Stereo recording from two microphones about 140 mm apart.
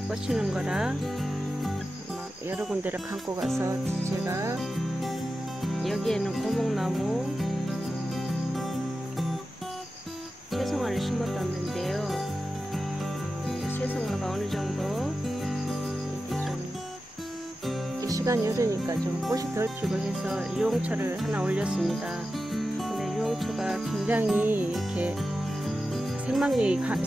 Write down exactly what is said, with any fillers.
꽂히는 거라 여러 군데를 감고 가서 제가 여기에는 고목나무 새송화를 심었었는데요. 새송화가 어느 정도 좀 시간이 흐르니까 좀 꽃이 덜 피고 해서 유홍초를 하나 올렸습니다. 근데 유홍초가 굉장히 이렇게 생명력이,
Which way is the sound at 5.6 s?
Centre (ahead or behind).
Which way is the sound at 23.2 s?
Centre (ahead or behind).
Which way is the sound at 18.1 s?
20° right (ahead or behind).